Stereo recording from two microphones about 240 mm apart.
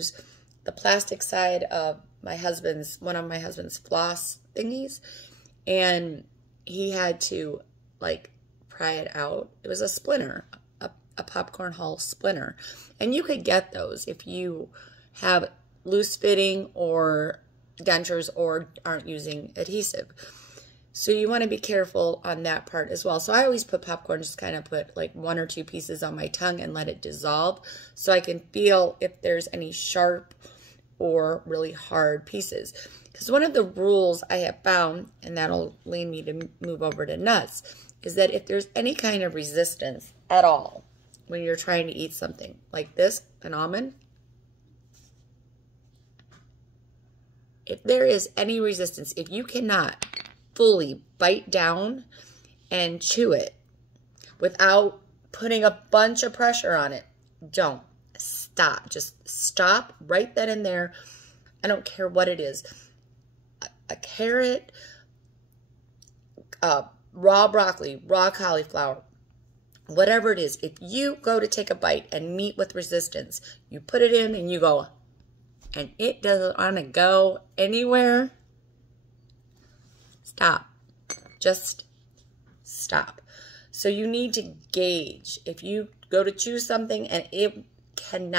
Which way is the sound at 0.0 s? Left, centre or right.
Centre.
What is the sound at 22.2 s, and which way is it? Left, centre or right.
Speech, centre.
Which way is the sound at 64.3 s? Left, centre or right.
Centre.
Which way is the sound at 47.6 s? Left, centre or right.
Centre.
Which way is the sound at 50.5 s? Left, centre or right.
Centre.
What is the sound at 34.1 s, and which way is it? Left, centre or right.
A woman's voice, centre.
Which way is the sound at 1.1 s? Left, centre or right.
Right.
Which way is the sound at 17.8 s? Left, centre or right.
Centre.